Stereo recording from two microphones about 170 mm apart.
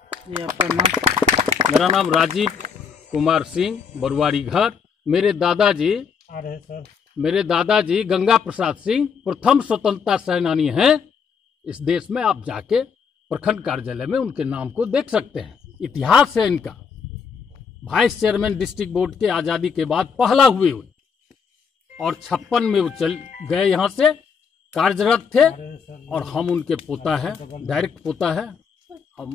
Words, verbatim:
ये आपका नाम? मेरा नाम राजीव कुमार सिंह, बरुआरी घर। मेरे दादाजी सर मेरे दादाजी गंगा प्रसाद सिंह प्रथम स्वतंत्रता सेनानी हैं इस देश में। आप जाके प्रखंड कार्यालय में उनके नाम को देख सकते हैं। इतिहास है इनका। वाइस चेयरमैन डिस्ट्रिक्ट बोर्ड के आज़ादी के बाद पहला हुए हुए और छप्पन में वो चल गए, यहाँ से कार्यरत थे और हम उनके पोता है, डायरेक्ट पोता है। हम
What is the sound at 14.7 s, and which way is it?
Speech, 5° right (ahead or behind).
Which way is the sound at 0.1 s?
30° right (ahead or behind).